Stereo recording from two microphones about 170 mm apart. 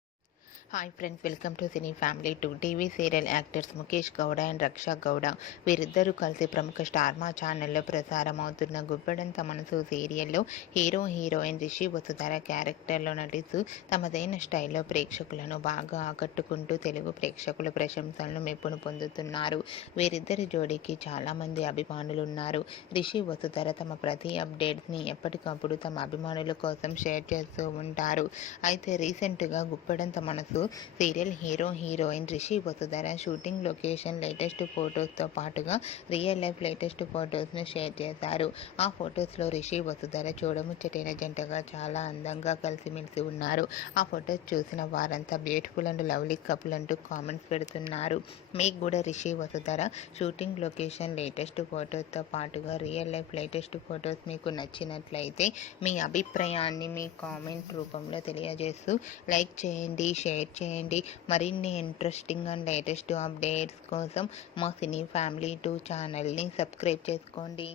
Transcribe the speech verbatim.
Hi friends, welcome to cine family two. TV serial actors Mukesh Gowda and రక్షా గౌడ వీరిద్దరూ కలిసి ప్రముఖ star మా ఛానల్లో ప్రసారం అవుతున్న గుప్పెడంత మనసు సీరియల్లో హీరో హీరోయిన్ రిషి వసుధర క్యారెక్టర్లో నటిస్తూ తమదైన స్టైల్లో ప్రేక్షకులను బాగా ఆకట్టుకుంటూ తెలుగు ప్రేక్షకుల ప్రశంసలను మెప్పును పొందుతున్నారు. వీరిద్దరి జోడీకి చాలామంది అభిమానులు ఉన్నారు. రిషి వసుధర తమ ప్రతి అప్డేట్స్ని ఎప్పటికప్పుడు తమ అభిమానుల కోసం షేర్ చేస్తూ ఉంటారు. అయితే రీసెంట్గా గుప్పెడంత మనసు serial hero heroine Rishi Vasudhara shooting location latest ఫొటోస్తో పాటుగా రియల్ లైఫ్ లేటెస్ట్ ఫొటోస్ను షేర్ చేశారు. ఆ ఫొటోస్లో రిషి వసుధర చూడముచ్చటైన జంటగా చాలా అందంగా కలిసిమెలిసి ఉన్నారు. ఆ ఫొటోస్ చూసిన వారంతా బ్యూటిఫుల్ అండ్ లవ్లీ కపుల్ అంటూ కామెంట్స్ పెడుతున్నారు. మీకు కూడా Rishi Vasudhara shooting location latest ఫొటోస్తో పాటుగా రియల్ లైఫ్ లేటెస్ట్ ఫొటోస్ మీకు నచ్చినట్లయితే మీ అభిప్రాయాన్ని మీ కామెంట్ రూపంలో తెలియజేస్తూ లైక్ చేయండి, షేర్ చేయండి. మరిన్ని ఇంట్రెస్టింగ్ అండ్ లేటెస్ట్ అప్డేట్స్ కోసం మా సినీ ఫ్యామిలీ టూ ఛానల్ని సబ్స్క్రైబ్ చేసుకోండి.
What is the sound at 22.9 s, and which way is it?
A woman's voice, 30° left (ahead or behind).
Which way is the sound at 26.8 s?
45° left (ahead or behind).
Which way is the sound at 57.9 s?
35° left (ahead or behind).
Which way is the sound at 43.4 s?
60° left (ahead or behind).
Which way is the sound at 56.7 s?
20° left (ahead or behind).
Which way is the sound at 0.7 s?
50° left (ahead or behind).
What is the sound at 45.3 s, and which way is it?
A woman's voice, 55° left (ahead or behind).